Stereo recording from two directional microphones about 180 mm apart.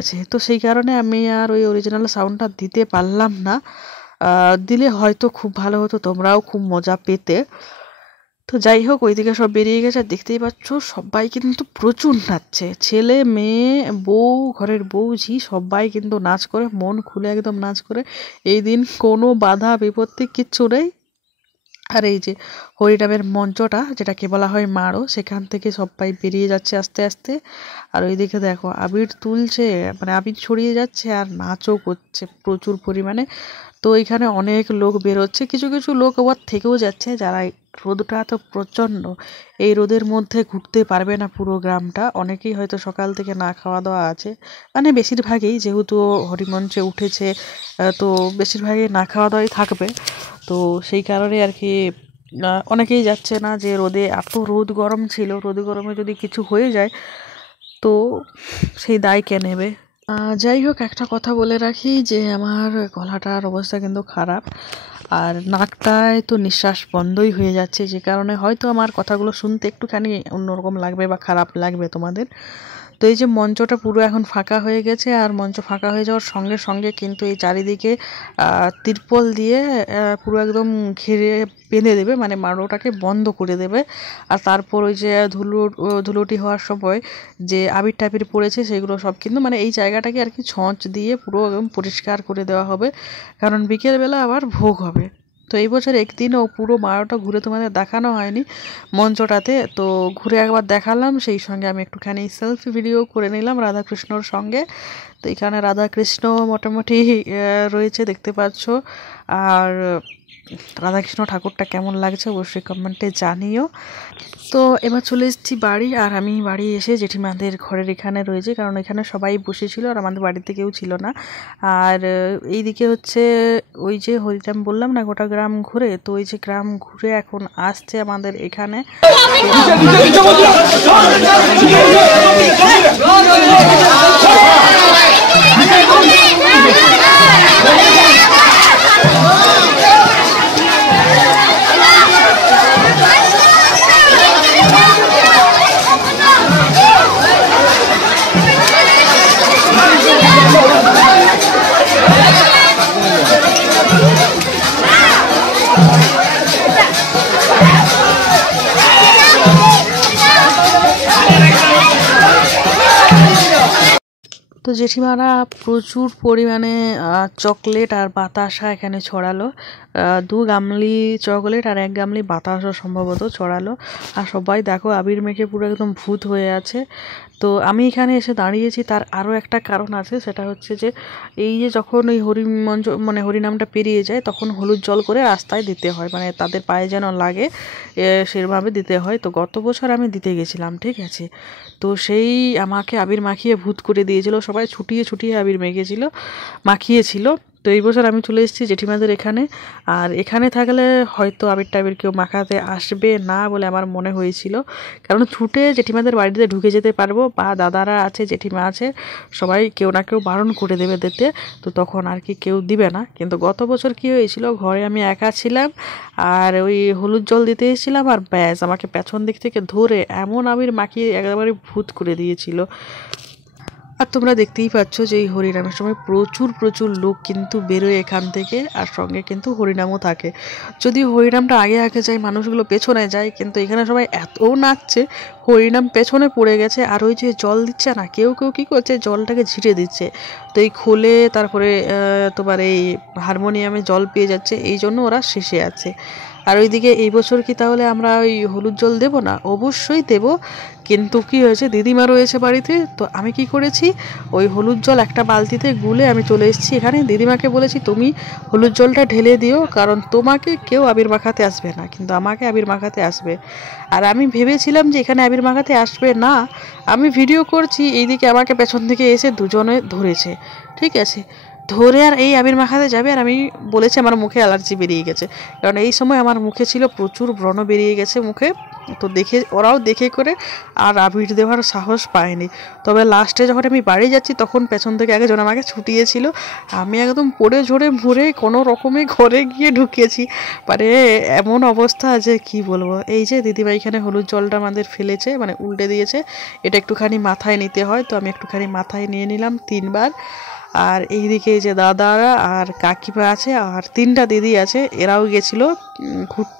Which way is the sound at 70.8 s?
35° left (ahead or behind).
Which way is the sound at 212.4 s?
20° left (ahead or behind).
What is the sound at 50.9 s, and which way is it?
Speech, 30° left (ahead or behind).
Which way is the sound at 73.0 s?
30° left (ahead or behind).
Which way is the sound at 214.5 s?
35° left (ahead or behind).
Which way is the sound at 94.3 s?
35° left (ahead or behind).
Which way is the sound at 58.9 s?
25° left (ahead or behind).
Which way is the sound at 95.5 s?
30° left (ahead or behind).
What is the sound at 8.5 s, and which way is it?
Speech, 25° left (ahead or behind).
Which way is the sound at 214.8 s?
20° left (ahead or behind).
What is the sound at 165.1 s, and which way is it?
Speech, 35° left (ahead or behind).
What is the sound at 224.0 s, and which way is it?
Speech, 30° left (ahead or behind).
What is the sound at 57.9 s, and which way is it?
Speech, 45° left (ahead or behind).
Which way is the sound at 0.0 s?
25° left (ahead or behind).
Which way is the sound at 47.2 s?
25° left (ahead or behind).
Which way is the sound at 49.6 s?
30° left (ahead or behind).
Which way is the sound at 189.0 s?
25° left (ahead or behind).